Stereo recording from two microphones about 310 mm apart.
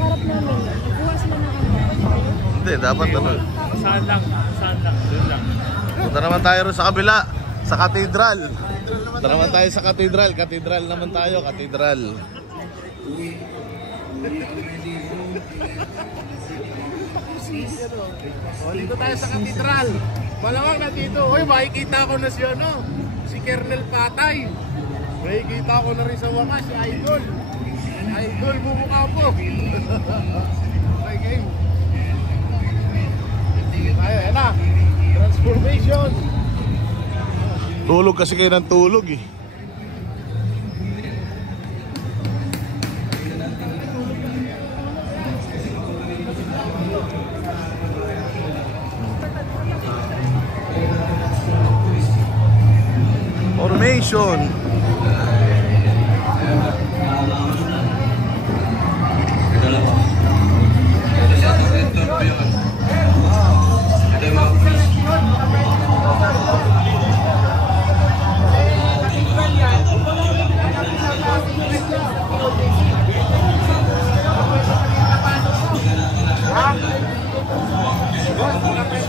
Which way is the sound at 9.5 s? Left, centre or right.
Right.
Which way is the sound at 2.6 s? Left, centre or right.
Centre.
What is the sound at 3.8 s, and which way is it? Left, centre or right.
Speech, left.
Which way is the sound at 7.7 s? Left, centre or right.
Centre.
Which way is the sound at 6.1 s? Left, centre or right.
Centre.